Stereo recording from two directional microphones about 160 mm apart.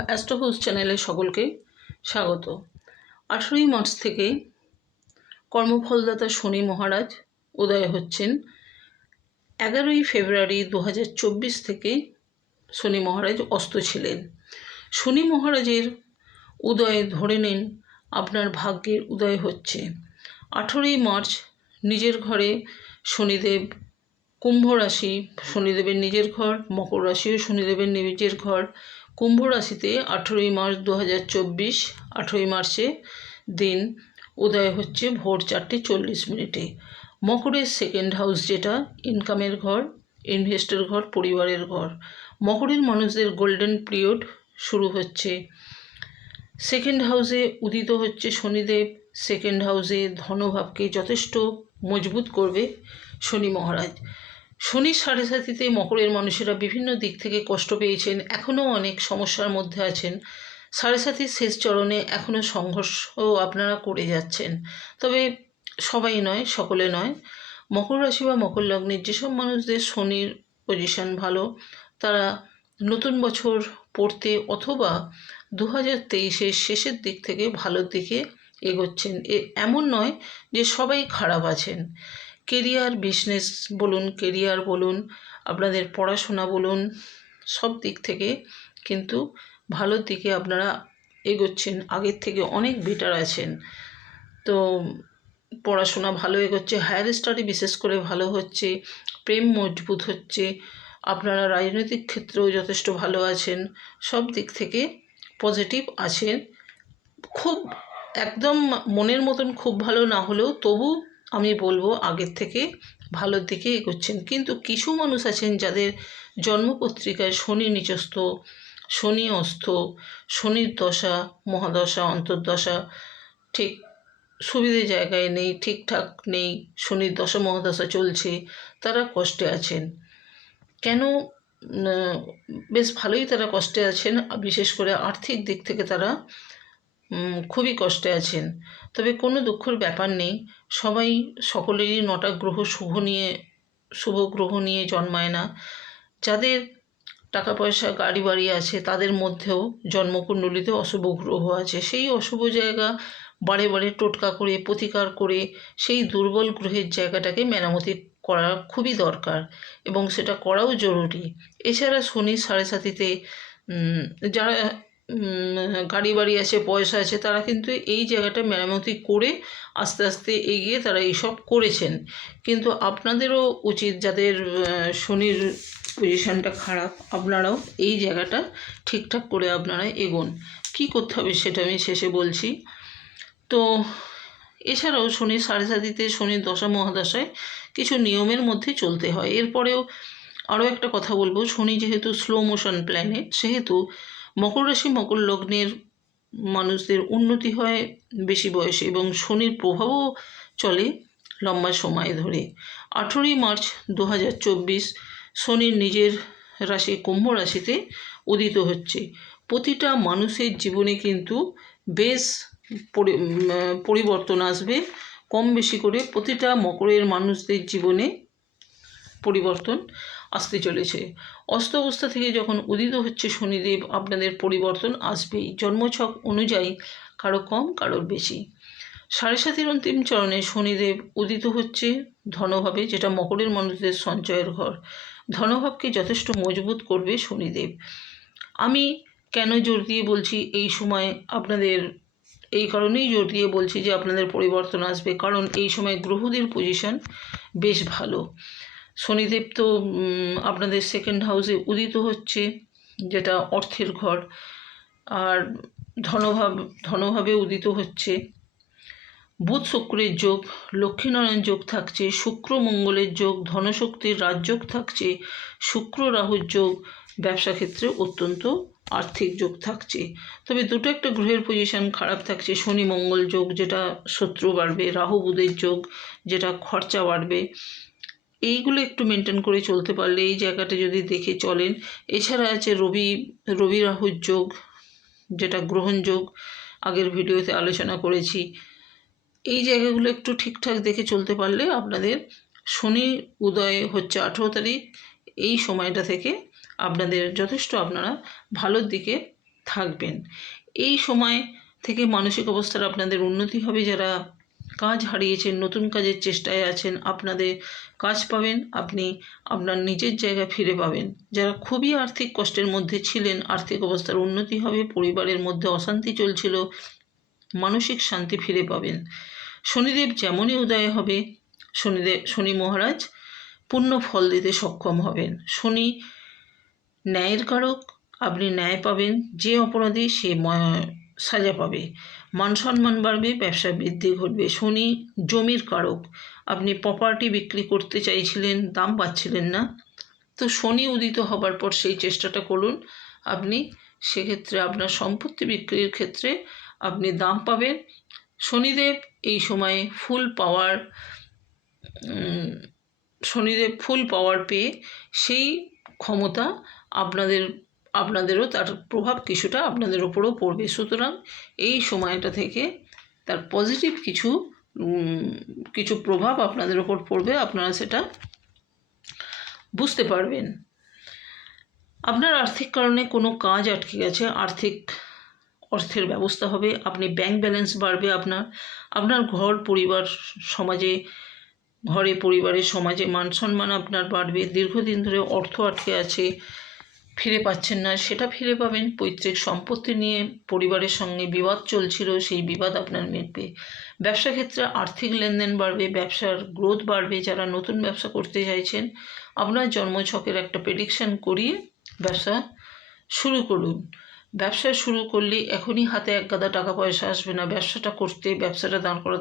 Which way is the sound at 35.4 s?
5° left (ahead or behind).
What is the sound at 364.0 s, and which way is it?
Speech, 20° left (ahead or behind).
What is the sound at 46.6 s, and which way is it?
Speech, 5° left (ahead or behind).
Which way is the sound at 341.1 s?
20° left (ahead or behind).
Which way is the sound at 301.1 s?
5° left (ahead or behind).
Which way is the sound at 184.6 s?
5° left (ahead or behind).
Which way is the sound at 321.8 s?
15° left (ahead or behind).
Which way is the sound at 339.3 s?
10° left (ahead or behind).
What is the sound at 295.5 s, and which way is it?
Speech, centre (ahead or behind).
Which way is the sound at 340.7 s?
5° left (ahead or behind).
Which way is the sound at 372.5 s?
25° left (ahead or behind).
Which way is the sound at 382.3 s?
10° left (ahead or behind).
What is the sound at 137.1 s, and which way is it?
Speech, 5° left (ahead or behind).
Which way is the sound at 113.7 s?
Centre (ahead or behind).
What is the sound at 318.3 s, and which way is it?
Speech, 5° left (ahead or behind).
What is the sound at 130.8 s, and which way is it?
Speech, 5° left (ahead or behind).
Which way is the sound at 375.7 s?
25° left (ahead or behind).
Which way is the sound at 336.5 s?
15° left (ahead or behind).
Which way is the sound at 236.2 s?
20° left (ahead or behind).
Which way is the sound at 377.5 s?
15° left (ahead or behind).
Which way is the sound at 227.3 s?
5° left (ahead or behind).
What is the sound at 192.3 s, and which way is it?
Speech, 20° left (ahead or behind).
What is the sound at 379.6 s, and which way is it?
Speech, 10° left (ahead or behind).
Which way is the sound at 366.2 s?
20° left (ahead or behind).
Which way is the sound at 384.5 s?
10° left (ahead or behind).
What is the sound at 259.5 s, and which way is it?
Speech, 10° left (ahead or behind).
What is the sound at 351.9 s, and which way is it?
Speech, 15° left (ahead or behind).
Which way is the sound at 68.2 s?
5° left (ahead or behind).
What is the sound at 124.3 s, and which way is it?
Speech, 5° left (ahead or behind).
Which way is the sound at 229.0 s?
5° left (ahead or behind).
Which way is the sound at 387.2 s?
Centre (ahead or behind).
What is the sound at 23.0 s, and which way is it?
Speech, 5° left (ahead or behind).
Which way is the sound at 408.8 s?
25° left (ahead or behind).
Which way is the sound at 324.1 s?
5° left (ahead or behind).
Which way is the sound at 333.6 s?
20° left (ahead or behind).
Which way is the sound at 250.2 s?
10° left (ahead or behind).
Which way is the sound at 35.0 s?
15° left (ahead or behind).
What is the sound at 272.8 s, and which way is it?
Speech, 10° left (ahead or behind).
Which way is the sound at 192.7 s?
5° left (ahead or behind).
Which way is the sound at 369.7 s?
15° left (ahead or behind).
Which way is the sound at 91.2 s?
5° left (ahead or behind).